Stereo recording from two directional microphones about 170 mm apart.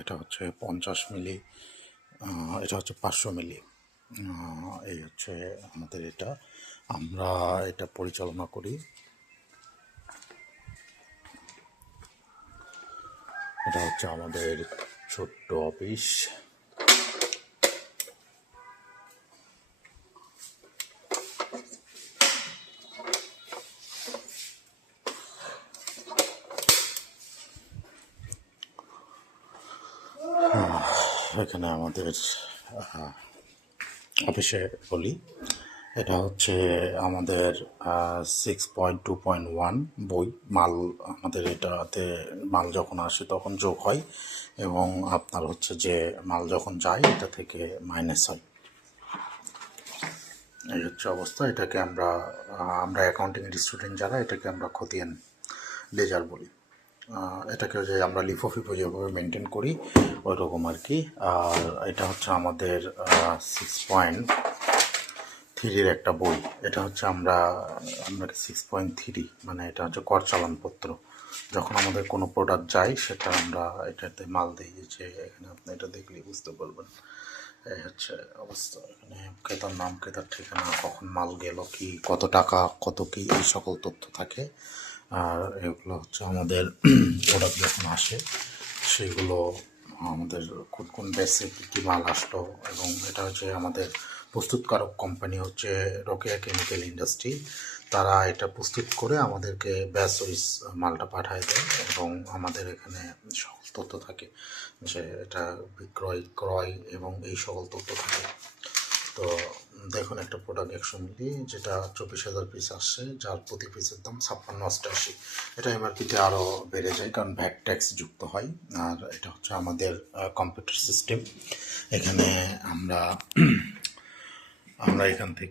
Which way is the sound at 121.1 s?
50° left (ahead or behind).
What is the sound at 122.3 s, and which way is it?
Throat clearing, 40° left (ahead or behind).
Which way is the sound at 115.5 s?
5° left (ahead or behind).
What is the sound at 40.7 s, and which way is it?
Speech, 15° left (ahead or behind).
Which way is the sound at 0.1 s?
30° left (ahead or behind).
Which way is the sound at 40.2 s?
35° left (ahead or behind).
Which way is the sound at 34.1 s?
50° left (ahead or behind).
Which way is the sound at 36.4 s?
30° left (ahead or behind).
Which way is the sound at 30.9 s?
35° left (ahead or behind).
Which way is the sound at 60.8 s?
30° left (ahead or behind).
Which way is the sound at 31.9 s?
35° left (ahead or behind).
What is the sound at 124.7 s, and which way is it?
Speech, 30° left (ahead or behind).